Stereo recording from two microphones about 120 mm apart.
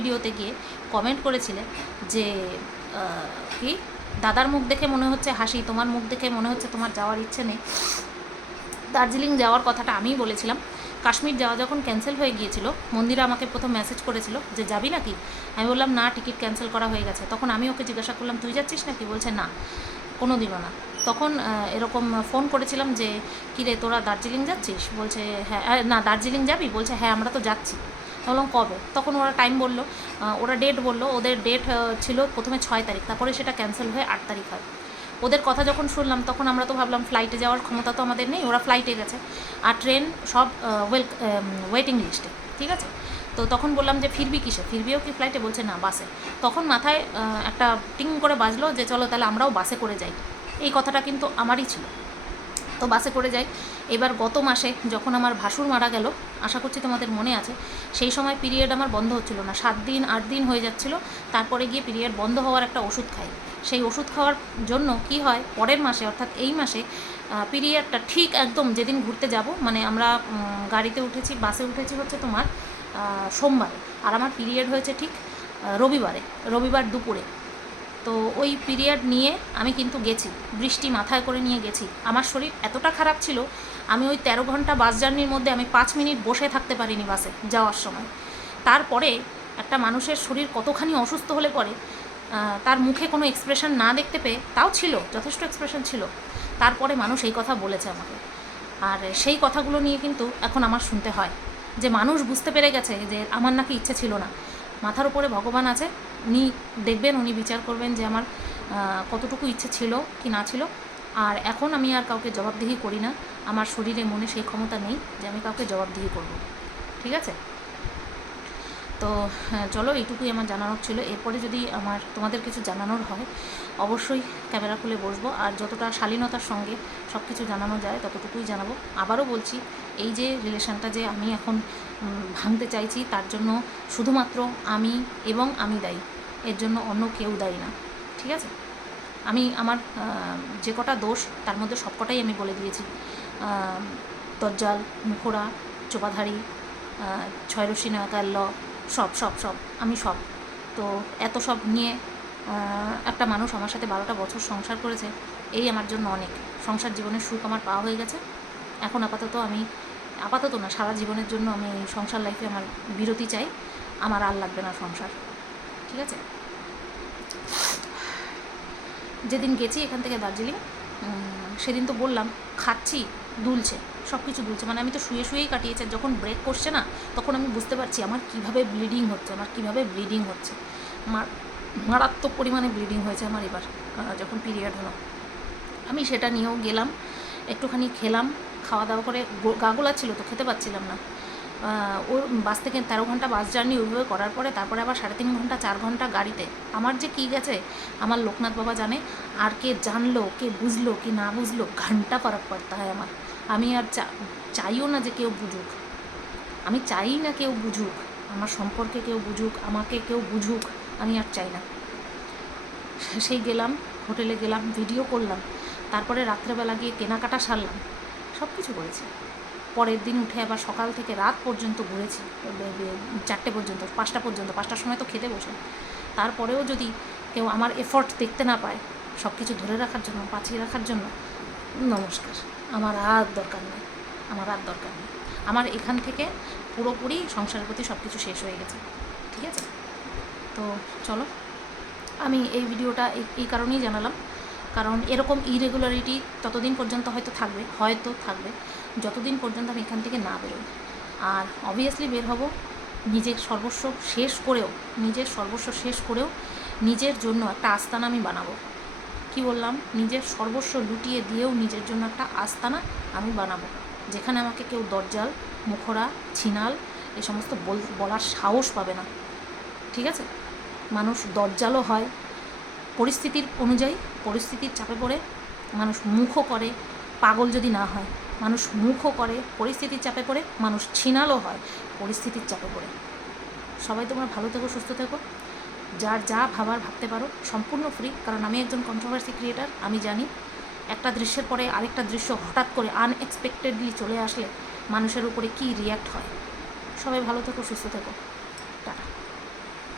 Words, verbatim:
ভিডিওতে গিয়ে কমেন্ট করেছিলে যে কি দাদার মুখ দেখে মনে হচ্ছে হাসি, তোমার মুখ দেখে মনে হচ্ছে তোমার যাওয়ার ইচ্ছে নেই। দার্জিলিং যাওয়ার কথাটা আমিই বলেছিলাম। কাশ্মীর যাওয়া যখন ক্যান্সেল হয়ে গিয়েছিল, মন্দিরা আমাকে প্রথম মেসেজ করেছিল যে যাবি নাকি। আমি বললাম না, টিকিট ক্যান্সেল করা হয়ে গেছে। তখন আমি ওকে জিজ্ঞাসা করলাম তুই যাচ্ছিস নাকি? বলছে না, কোনো দিনও না। তখন এরকম ফোন করেছিলাম যে কী রে তোরা দার্জিলিং যাচ্ছিস? বলছে হ্যাঁ। না, দার্জিলিং যাবি? বলছে হ্যাঁ আমরা তো যাচ্ছি। বললাম কবে? তখন ওরা টাইম বললো, ওরা ডেট বললো। ওদের ডেট ছিল প্রথমে ছয় তারিখ, তারপরে সেটা ক্যান্সেল হয়ে আট তারিখ হয়। ওদের কথা যখন শুনলাম তখন আমরা তো ভাবলাম ফ্লাইটে যাওয়ার ক্ষমতা তো আমাদের নেই, ওরা ফ্লাইটে গেছে আর ট্রেন সব ওয়েল ওয়েটিং লিস্টে, ঠিক আছে। তো তখন বললাম যে ফিরবি কিসে? ফিরবিও কি ফ্লাইটে? বলছে না, বাসে। তখন মাথায় একটা টিং করে বাজলো যে চলো তাহলে আমরাও বাসে করে যাই। এই কথাটা কিন্তু আমারই ছিল। তো বাসে করে যাই। এবার গত মাসে যখন আমার ভাসুর মারা গেল, আশা করছি তোমাদের মনে আছে, সেই সময় পিরিয়ড আমার বন্ধ হচ্ছিল না, সাত দিন আট দিন হয়ে যাচ্ছিল। তারপরে গিয়ে পিরিয়ড বন্ধ হওয়ার একটা ওষুধ খাই। সেই ওষুধ খাওয়ার জন্য কি হয়, পরের মাসে অর্থাৎ এই মাসে পিরিয়ডটা ঠিক একদম যেদিন ঘুরতে যাব, মানে আমরা গাড়িতে উঠেছি, বাসে উঠেছি হচ্ছে তোমার সোমবারে, আর আমার পিরিয়ড হয়েছে ঠিক রবিবারে, রবিবার দুপুরে। তো ওই পিরিয়ড নিয়ে আমি কিন্তু গেছি, বৃষ্টি মাথায় করে নিয়ে গেছি। আমার শরীর এতটা খারাপ ছিল, আমি ওই তেরো ঘন্টা বাস জার্নির মধ্যে আমি পাঁচ মিনিট বসে থাকতে পারিনি বাসে যাওয়ার সময়। তারপরে একটা মানুষের শরীর কতখানি অসুস্থ হলে পরে তার মুখে কোনো এক্সপ্রেশন না দেখতে পেয়ে, তাও ছিল যথেষ্ট এক্সপ্রেশন ছিল, তারপরে মানুষ এই কথা বলেছে আমাকে। আর সেই কথাগুলো নিয়ে কিন্তু এখন আমার শুনতে হয় যে মানুষ বুঝতে পেরে গেছে যে আমার নাকি ইচ্ছে ছিল না। মাথার উপরে ভগবান আছে, উনি দেখবেন, উনি বিচার করবেন যে আমার কতটুকু ইচ্ছে ছিল কি না ছিল। আর এখন আমি আর কাউকে জবাবদিহি করি না, আমার শরীরে মনে সেই ক্ষমতা নেই যে আমি কাউকে জবাবদিহি করব, ঠিক আছে। তো চলো, এইটুকুই আমার জানানোর ছিল। এরপরে যদি আমার তোমাদের কিছু জানানোর হয় অবশ্যই ক্যামেরা খুলে বসবো, আর যতটা শালীনতার সঙ্গে সব কিছু জানানো যায় ততটুকুই জানাবো। আবারও বলছি, এই যে রিলেশানটা যে আমি এখন ভাঙতে চাইছি, তার জন্য শুধুমাত্র আমি এবং আমি দায়ী, এর জন্য অন্য কেউ দায়ী না, ঠিক আছে। আমি আমার যে কটা দোষ তার মধ্যে সব কটাই আমি বলে দিয়েছি। দজ্জাল, মুখোড়া, চোপাধারী, ছয়রশি নয়াকার ল, সব সব সব আমি সব। তো এত সব নিয়ে একটা মানুষ আমার সাথে বারোটা বছর সংসার করেছে, এই আমার জন্য অনেক। সংসার জীবনের সুখ আমার পাওয়া হয়ে গেছে। এখন আপাতত আমি আপাতত না সারা জীবনের জন্য আমি সংসার লাইফে আমার বিরতি চাই। আমার আর লাগবে না সংসার, ঠিক আছে। যেদিন গেছি এখান থেকে দার্জিলিং, সেদিন তো বললাম খাচ্ছি, দুলছে, সব কিছু দুলছে, মানে আমি তো শুয়ে শুয়েই কাটিয়েছি। যখন ব্রেক করছে না, তখন আমি বুঝতে পারছি আমার কীভাবে ব্লিডিং হচ্ছে, আমার কীভাবে ব্লিডিং হচ্ছে, আমার মারাত্মক পরিমাণে ব্লিডিং হয়েছে আমার এবার যখন পিরিয়ড হলো। আমি সেটা নিয়েও গেলাম, একটুখানি খেলাম, খাওয়া দাওয়া করে গাগোলা ছিল তো খেতে পাচ্ছিলাম না। ওর বাস থেকে তেরো ঘন্টা বাস জার্নি ওইভাবে করার পরে তারপরে আবার সাড়ে তিন ঘন্টা চার ঘন্টা গাড়িতে, আমার যে কী গেছে আমার লোকনাথ বাবা জানে। আর কে জানলো, কে বুঝলো কি না বুঝলো, ঘন্টা ফরক পড়তে হয় আমার। আমি আর চাইও না যে কেউ বুঝুক, আমি চাই না কেউ বুঝুক, আমার সম্পর্কে কেউ বুঝুক, আমাকে কেউ বুঝুক, আমি আর চাই না। সেই গেলাম, হোটেলে গেলাম, ভিডিও করলাম, তারপরে রাত্রেবেলা গিয়ে কেনাকাটা সারলাম, সব কিছু করেছি। পরের দিন উঠে আবার সকাল থেকে রাত পর্যন্ত ঘুরেছি, চারটে পর্যন্ত, পাঁচটা পর্যন্ত, পাঁচটার সময় তো খেতে বসে। তারপরেও যদি কেউ আমার এফর্ট দেখতে না পায় সব কিছু ধরে রাখার জন্য, বাঁচিয়ে রাখার জন্য, নমস্কার, আমার আর দরকার নেই, আমার আর দরকার নেই। আমার এখান থেকে পুরোপুরি সংসারের প্রতি সব কিছু শেষ হয়ে গেছে, ঠিক আছে। তো চলো, আমি এই ভিডিওটা এই কারণেই জানালাম, কারণ এরকম ইরেগুলারিটি ততদিন পর্যন্ত হয়তো থাকবে, হয়তো থাকবে যতদিন পর্যন্ত আমি এখান থেকে না বেরোই। আর অবভিয়াসলি বের হব নিজের সর্বস্ব শেষ করেও, নিজের সর্বস্ব শেষ করেও নিজের জন্য একটা আস্তানা আমি বানাবো। কি বললাম? নিজের সর্বস্ব লুটিয়ে দিয়েও নিজের জন্য একটা আস্তানা আমি বানাবো, যেখানে আমাকে কেউ দজ্জাল, মুখোড়া, ছিনাল এই সমস্ত বলার সাহস পাবে না, ঠিক আছে। মানুষ দজ্জালও হয় পরিস্থিতির অনুযায়ী, পরিস্থিতির চাপে পড়ে মানুষ মুখও করে, পাগল যদি না হয়। মানুষ মুখও করে পরিস্থিতির চাপে পড়ে, মানুষ ছিনালও হয় পরিস্থিতির চাপে পড়ে। সবাই তোমরা ভালো থেকো, সুস্থ থেকো, যার যা ভাবার ভাবতে পারো, সম্পূর্ণ ফ্রি। কারণ আমি একজন কন্ট্রোভার্সি ক্রিয়েটার, আমি জানি একটা দৃশ্যের পরে আরেকটা দৃশ্য হঠাৎ করে আনএক্সপেক্টেডলি চলে আসলে মানুষের উপরে কী রিয়্যাক্ট হয়। সবাই ভালো থেকো, সুস্থ থেকো, টাটা।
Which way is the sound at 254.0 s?
10° right (ahead or behind).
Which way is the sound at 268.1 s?
10° right (ahead or behind).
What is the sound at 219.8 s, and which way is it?
Speech, 10° right (ahead or behind).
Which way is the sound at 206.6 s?
15° right (ahead or behind).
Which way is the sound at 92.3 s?
10° right (ahead or behind).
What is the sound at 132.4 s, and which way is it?
A woman's voice, 10° right (ahead or behind).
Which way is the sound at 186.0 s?
10° right (ahead or behind).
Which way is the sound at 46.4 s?
10° right (ahead or behind).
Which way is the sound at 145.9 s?
10° right (ahead or behind).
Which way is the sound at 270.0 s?
10° right (ahead or behind).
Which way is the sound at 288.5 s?
10° right (ahead or behind).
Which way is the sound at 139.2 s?
10° right (ahead or behind).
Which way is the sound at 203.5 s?
10° right (ahead or behind).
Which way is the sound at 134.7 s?
10° right (ahead or behind).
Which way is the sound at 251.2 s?
10° right (ahead or behind).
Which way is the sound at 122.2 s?
10° right (ahead or behind).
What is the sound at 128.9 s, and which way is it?
A woman's voice, 10° right (ahead or behind).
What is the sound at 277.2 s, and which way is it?
Speech, 10° right (ahead or behind).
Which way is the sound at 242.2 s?
15° right (ahead or behind).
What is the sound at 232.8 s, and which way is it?
A woman's voice, 10° right (ahead or behind).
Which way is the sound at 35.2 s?
10° right (ahead or behind).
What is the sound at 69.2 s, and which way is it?
A woman's voice, 15° right (ahead or behind).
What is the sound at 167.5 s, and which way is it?
Zipper, 10° right (ahead or behind).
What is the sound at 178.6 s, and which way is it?
Speech, 10° right (ahead or behind).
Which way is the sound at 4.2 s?
10° right (ahead or behind).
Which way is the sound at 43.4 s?
10° right (ahead or behind).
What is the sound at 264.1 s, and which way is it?
Speech, 10° right (ahead or behind).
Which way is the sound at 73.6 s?
20° right (ahead or behind).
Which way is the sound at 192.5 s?
10° right (ahead or behind).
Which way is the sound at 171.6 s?
10° right (ahead or behind).